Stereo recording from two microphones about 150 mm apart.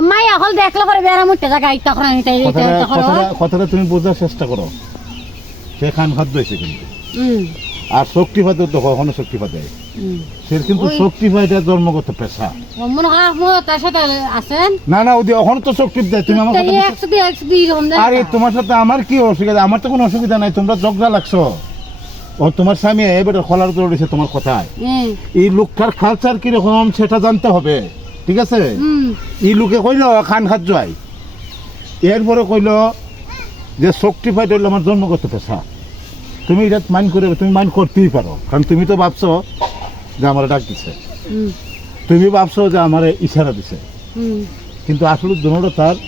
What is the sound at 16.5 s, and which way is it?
Speech, 40° right (ahead or behind).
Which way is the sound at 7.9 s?
20° right (ahead or behind).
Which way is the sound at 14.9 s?
15° right (ahead or behind).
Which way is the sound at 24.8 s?
30° right (ahead or behind).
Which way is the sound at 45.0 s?
10° right (ahead or behind).